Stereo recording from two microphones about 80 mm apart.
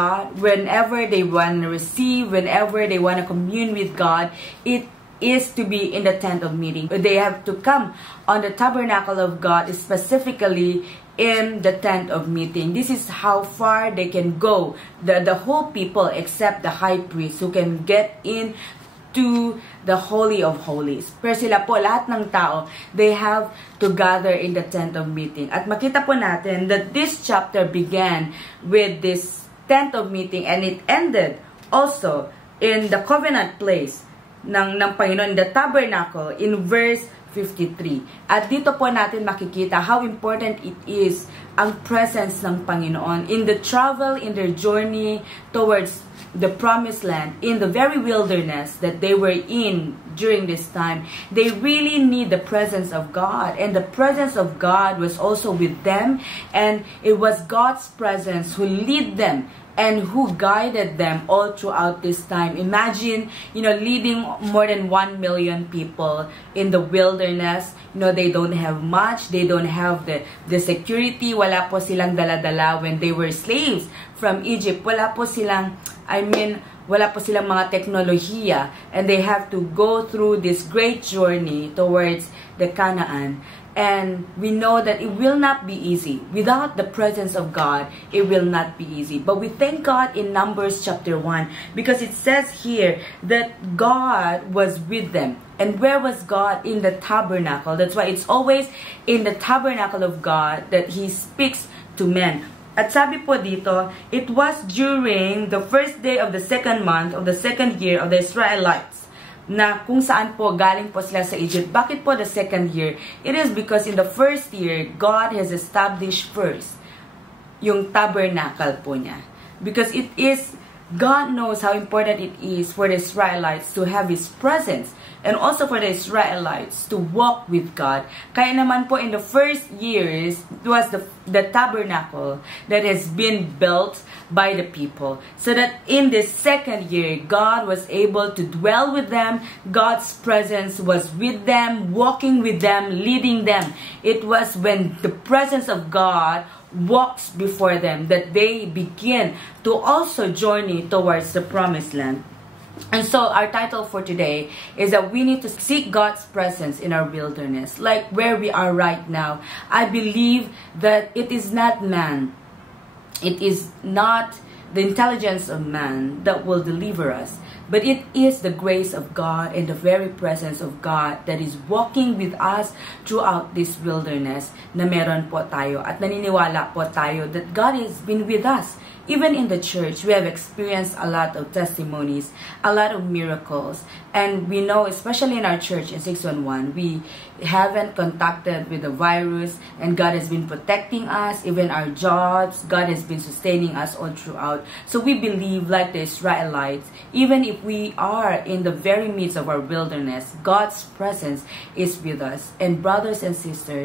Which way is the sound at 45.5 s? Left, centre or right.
Centre.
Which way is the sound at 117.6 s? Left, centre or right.
Centre.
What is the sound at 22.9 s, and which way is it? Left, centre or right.
Speech, centre.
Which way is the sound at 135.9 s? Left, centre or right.
Centre.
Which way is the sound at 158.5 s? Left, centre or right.
Centre.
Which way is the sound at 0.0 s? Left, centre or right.
Centre.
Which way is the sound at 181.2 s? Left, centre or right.
Centre.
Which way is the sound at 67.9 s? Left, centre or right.
Centre.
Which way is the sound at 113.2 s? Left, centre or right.
Centre.